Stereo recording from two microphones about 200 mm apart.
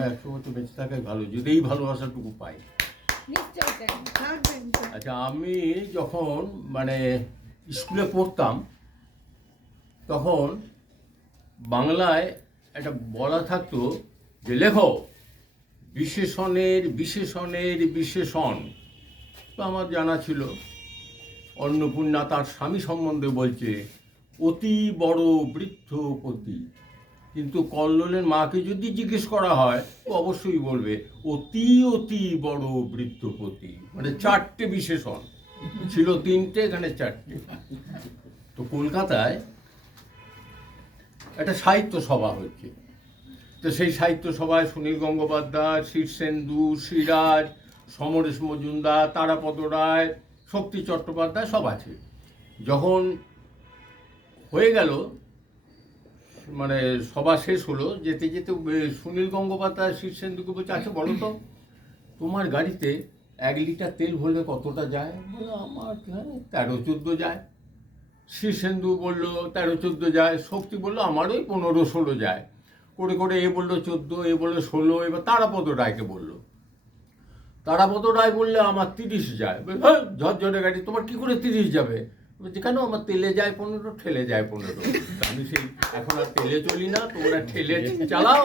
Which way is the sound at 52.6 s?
5° right (ahead or behind).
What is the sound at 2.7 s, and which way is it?
Clapping, 55° right (ahead or behind).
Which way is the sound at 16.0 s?
Centre (ahead or behind).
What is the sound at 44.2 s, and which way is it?
Speech, 5° right (ahead or behind).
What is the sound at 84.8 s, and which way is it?
Speech, 55° right (ahead or behind).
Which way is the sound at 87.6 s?
5° right (ahead or behind).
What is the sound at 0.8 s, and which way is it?
Speech, centre (ahead or behind).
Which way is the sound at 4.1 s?
55° right (ahead or behind).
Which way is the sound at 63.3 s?
20° right (ahead or behind).